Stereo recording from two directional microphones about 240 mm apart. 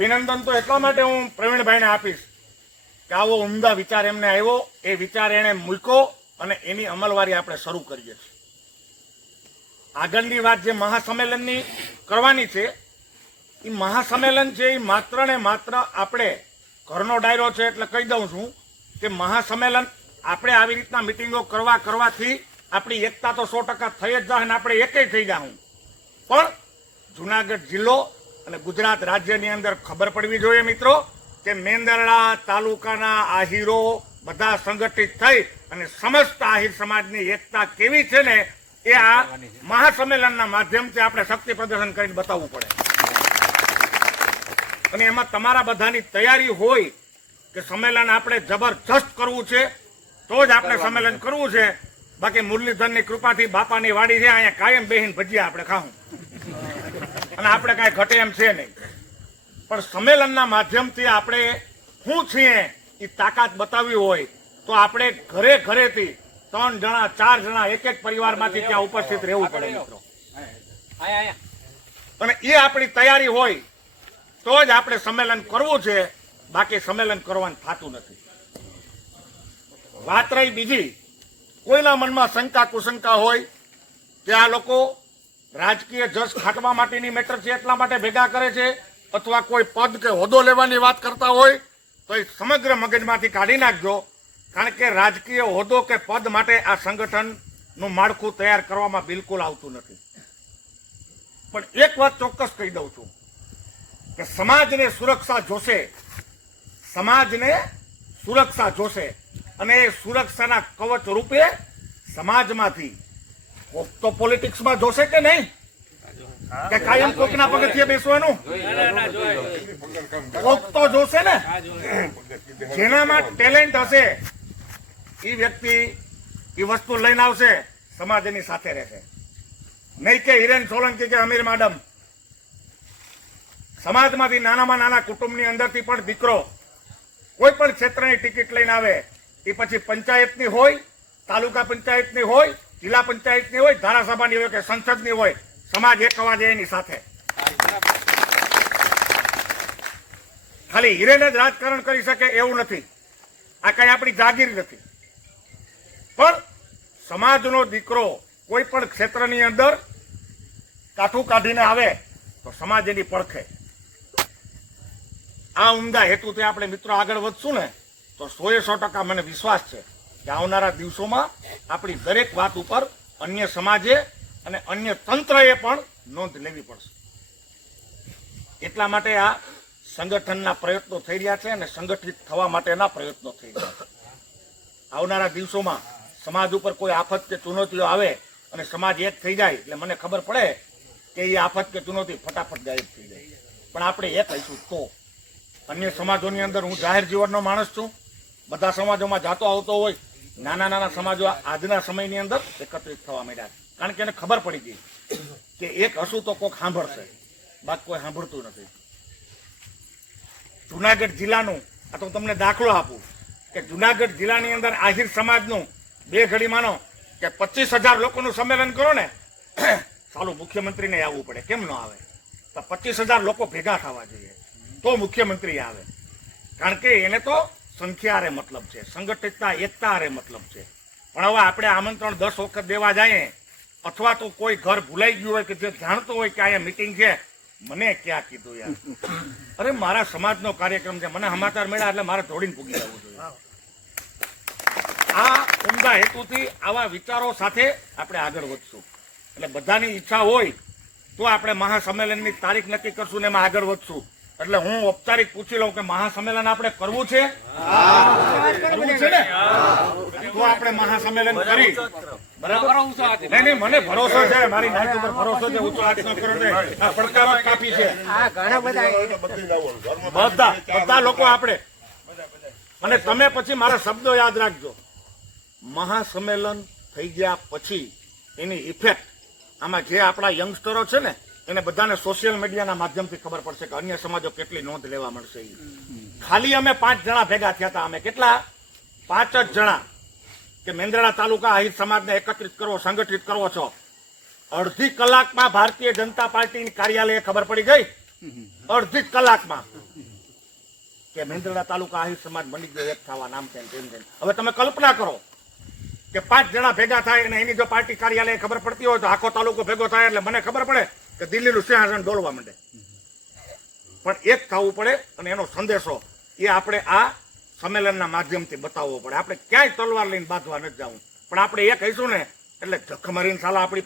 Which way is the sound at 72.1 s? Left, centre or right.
Centre.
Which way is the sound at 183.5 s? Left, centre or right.
Right.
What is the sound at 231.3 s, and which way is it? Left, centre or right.
Speech, centre.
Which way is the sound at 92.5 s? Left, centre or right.
Centre.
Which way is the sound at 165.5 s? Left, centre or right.
Centre.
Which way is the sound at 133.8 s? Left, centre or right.
Centre.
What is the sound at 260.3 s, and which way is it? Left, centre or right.
A man's voice, left.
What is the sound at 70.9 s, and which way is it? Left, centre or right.
Speech, right.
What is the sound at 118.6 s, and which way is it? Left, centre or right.
Speech, left.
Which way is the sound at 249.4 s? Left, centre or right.
Centre.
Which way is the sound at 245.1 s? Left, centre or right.
Centre.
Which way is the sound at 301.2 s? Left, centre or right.
Centre.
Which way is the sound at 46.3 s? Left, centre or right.
Centre.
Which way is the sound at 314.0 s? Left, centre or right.
Centre.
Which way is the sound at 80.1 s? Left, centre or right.
Centre.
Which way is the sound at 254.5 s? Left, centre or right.
Centre.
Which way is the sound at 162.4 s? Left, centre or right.
Centre.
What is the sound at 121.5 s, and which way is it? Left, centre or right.
Speech, left.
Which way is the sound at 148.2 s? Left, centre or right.
Centre.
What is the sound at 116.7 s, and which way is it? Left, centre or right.
A man's voice, centre.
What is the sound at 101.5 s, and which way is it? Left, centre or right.
A man's voice, centre.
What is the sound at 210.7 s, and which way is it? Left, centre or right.
Speech, centre.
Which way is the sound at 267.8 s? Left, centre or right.
Centre.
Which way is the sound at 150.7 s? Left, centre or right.
Centre.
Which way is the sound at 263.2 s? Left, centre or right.
Centre.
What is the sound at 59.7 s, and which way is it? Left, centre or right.
A man's voice, centre.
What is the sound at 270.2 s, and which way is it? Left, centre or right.
Speech, centre.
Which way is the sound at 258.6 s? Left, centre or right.
Left.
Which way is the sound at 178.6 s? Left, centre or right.
Centre.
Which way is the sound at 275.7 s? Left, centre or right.
Centre.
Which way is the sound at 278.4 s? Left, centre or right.
Centre.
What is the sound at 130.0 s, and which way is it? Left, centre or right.
A man's voice, centre.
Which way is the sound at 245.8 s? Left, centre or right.
Centre.